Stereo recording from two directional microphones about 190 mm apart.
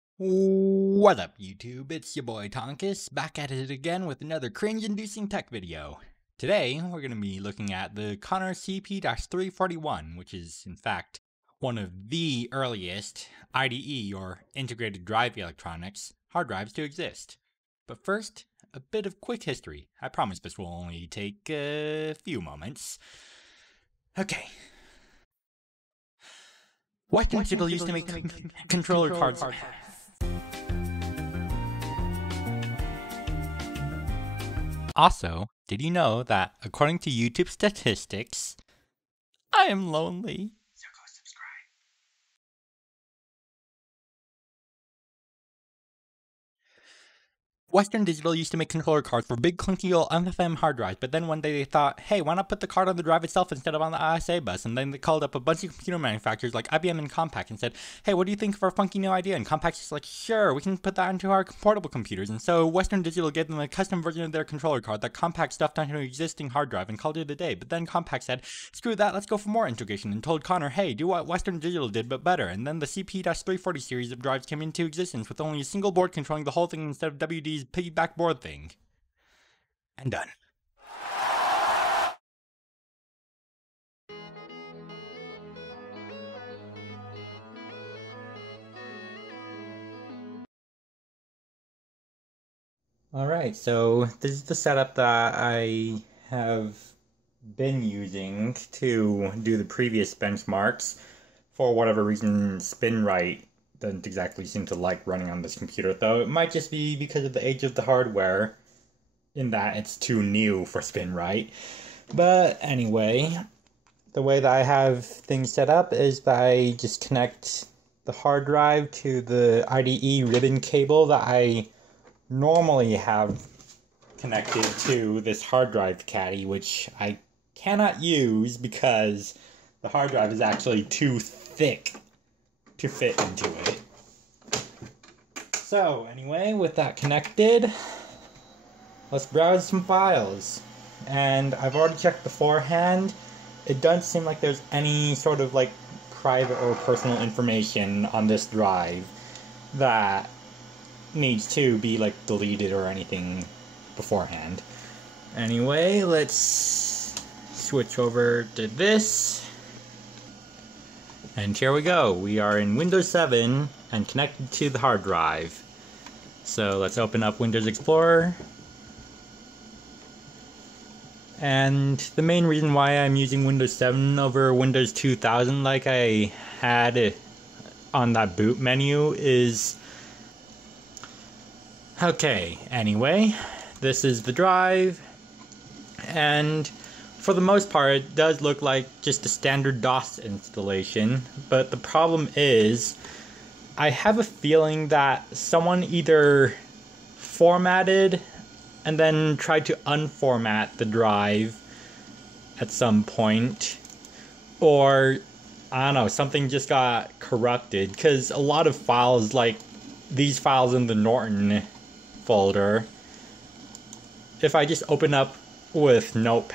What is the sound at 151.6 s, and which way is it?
Speech, 25° right (ahead or behind).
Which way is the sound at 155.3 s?
10° right (ahead or behind).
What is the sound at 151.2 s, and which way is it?
Speech, 25° right (ahead or behind).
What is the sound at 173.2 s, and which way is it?
A man's voice, 20° right (ahead or behind).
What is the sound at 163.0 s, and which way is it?
Speech, 15° right (ahead or behind).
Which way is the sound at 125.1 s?
35° right (ahead or behind).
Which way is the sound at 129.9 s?
40° right (ahead or behind).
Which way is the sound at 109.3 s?
20° right (ahead or behind).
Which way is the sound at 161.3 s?
Centre (ahead or behind).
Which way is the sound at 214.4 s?
Centre (ahead or behind).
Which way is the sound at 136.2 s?
35° right (ahead or behind).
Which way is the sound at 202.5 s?
Centre (ahead or behind).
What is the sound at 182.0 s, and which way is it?
Speech, 10° right (ahead or behind).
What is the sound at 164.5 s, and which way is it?
Speech, 5° right (ahead or behind).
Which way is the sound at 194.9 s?
Centre (ahead or behind).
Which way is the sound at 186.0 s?
Centre (ahead or behind).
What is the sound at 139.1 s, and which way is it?
Speech, 30° right (ahead or behind).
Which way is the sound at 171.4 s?
5° left (ahead or behind).